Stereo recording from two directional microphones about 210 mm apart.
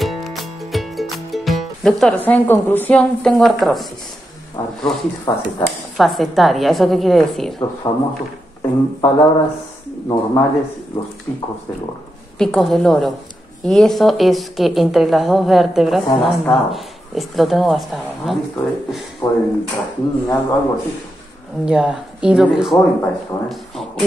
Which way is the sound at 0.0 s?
Centre (ahead or behind).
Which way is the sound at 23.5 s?
Centre (ahead or behind).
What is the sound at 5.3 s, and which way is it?
Speech, 15° left (ahead or behind).